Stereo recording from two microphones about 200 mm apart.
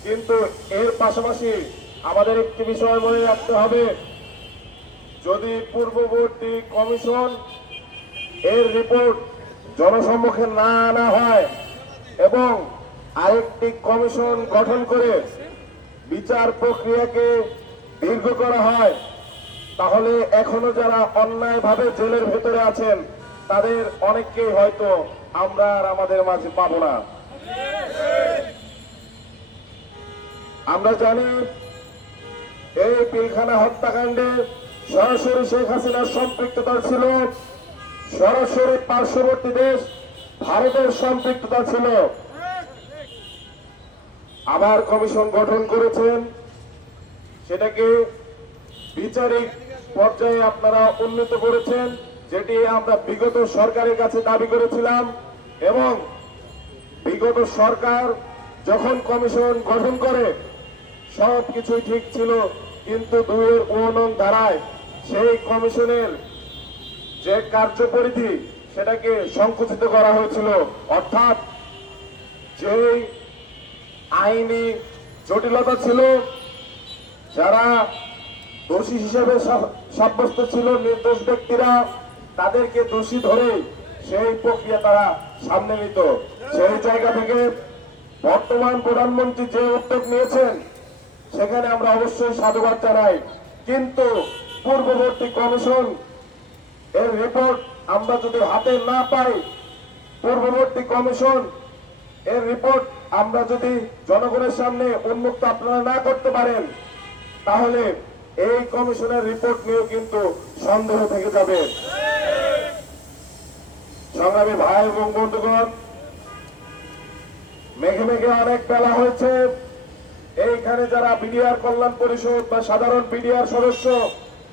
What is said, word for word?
কিন্তু এর পাশাপাশি আমাদের একটি বিষয় মনে রাখতে হবে, যদি পূর্ববর্তী কমিশন এর রিপোর্ট জনসম্মুখে না আনা হয় এবং আরেকটি কমিশন গঠন করে বিচার প্রক্রিয়াকে দীর্ঘ করা হয়, তাহলে এখনো যারা অন্যায়ভাবে জেলের ভেতরে আছেন তাদের অনেককেই হয়তো আমরা আর আমাদের মাঝে পাবো না। আমরা জানি এই পিলখানা হত্যাকাণ্ডে সরাসরি শেখ হাসিনার সম্পৃক্ততা ছিল, সরাসরি পার্শ্ববর্তী দেশ ভারতের সম্পৃক্ততা ছিল। আবার কমিশন গঠন করেছেন, সেটাকে বিচারিক পর্যায়ে আপনারা উন্নীত করেছেন, যেটি আমরা বিগত সরকারের কাছে দাবি করেছিলাম। এবং বিগত সরকার যখন কমিশন গঠন করে সব কিছুই ঠিক ছিল, কিন্তু দুইয়ের নং ধারায় সেই কমিশনের যে কার্যপরিধি সেটাকে সংকুচিত করা হয়েছিল। অর্থাৎ যেই আইনি জটিলতা ছিল, যারা দোষী হিসেবে সাব্যস্ত ছিল নির্দোষ ব্যক্তিরা, তাদেরকে দোষী ধরে সেই প্রক্রিয়া তারা সামনে নিত। সেই জায়গা থেকে বর্তমান প্রধানমন্ত্রী যে উদ্যোগ নিয়েছেন সেখানে আমরা অবশ্যই সাধুবাদ জানাই। কিন্তু পূর্ববর্তী কমিশন এর রিপোর্ট আমরা যদি হাতে না পাই, পূর্ববর্তী কমিশন এর রিপোর্ট আমরা যদি জনগণের সামনে উন্মুক্ত আপনারা না করতে পারেন, তাহলে এই কমিশনের রিপোর্ট নিয়েও কিন্তু সন্দেহ থেকে যাবে। সংগ্রামী ভাই এবং বন্ধুগণ, মেঘে মেঘে অনেক বেলা হয়েছে। এইখানে যারা বিডিআর কল্যাণ পরিষদ বা সাধারণ বিডিআর সদস্য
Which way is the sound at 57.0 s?
25° left (ahead or behind).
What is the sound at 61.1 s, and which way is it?
A man's voice, 25° left (ahead or behind).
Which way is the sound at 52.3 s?
25° left (ahead or behind).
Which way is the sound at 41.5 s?
25° left (ahead or behind).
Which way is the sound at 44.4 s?
25° left (ahead or behind).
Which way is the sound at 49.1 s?
25° left (ahead or behind).